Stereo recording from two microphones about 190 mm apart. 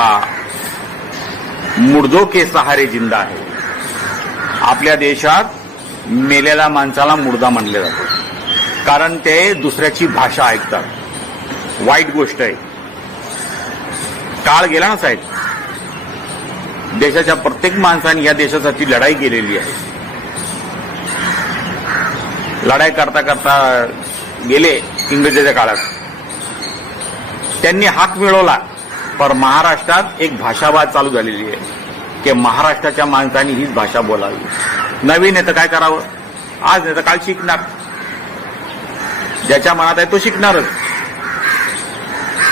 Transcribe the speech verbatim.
मुर्दों के सहारे जिंदा है. आपल्या देशात मेलेल्या माणसाला मुर्दा म्हणले जाते कारण ते दुसऱ्याची भाषा ऐकतात. वाईट गोष्ट आहे. काळ गेला ना साहेब. देशाच्या प्रत्येक माणसाने या देशासाठी लढाई केलेली आहे. लढाई करता करता गेले इंग्रजाच्या काळात. त्यांनी हक मिळवला. पण महाराष्ट्रात एक भाषावाद चालू झालेली आहे की महाराष्ट्राच्या माणसांनी हीच भाषा बोलावी. नवीन आहे तर काय करावं. आज नाही तर काल शिकणार. ज्याच्या मनात आहे तो शिकणारच.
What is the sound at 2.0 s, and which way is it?
A man's voice, centre (ahead or behind).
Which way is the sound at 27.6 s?
Centre (ahead or behind).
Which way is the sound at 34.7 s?
5° left (ahead or behind).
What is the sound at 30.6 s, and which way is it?
A man's voice, centre (ahead or behind).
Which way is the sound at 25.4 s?
5° left (ahead or behind).